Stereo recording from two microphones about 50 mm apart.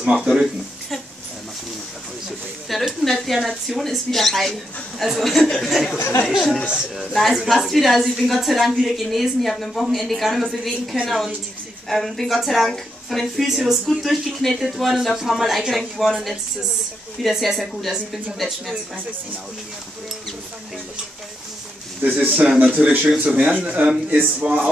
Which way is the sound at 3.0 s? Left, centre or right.
Centre.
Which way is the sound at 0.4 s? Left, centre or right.
Centre.